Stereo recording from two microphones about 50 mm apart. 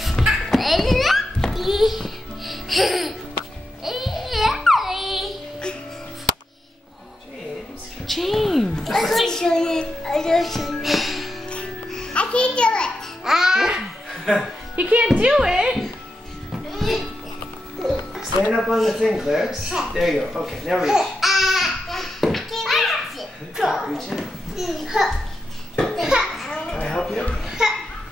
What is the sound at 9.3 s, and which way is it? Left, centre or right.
Music, centre.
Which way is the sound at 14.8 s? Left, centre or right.
Right.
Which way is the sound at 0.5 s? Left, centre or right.
Centre.